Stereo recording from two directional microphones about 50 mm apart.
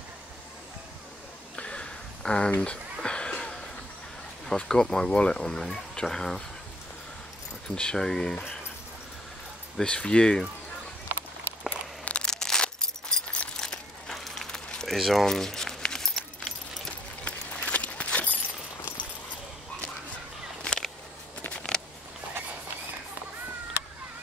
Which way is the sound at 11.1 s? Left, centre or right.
Right.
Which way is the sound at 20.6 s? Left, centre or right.
Centre.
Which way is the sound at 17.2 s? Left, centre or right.
Left.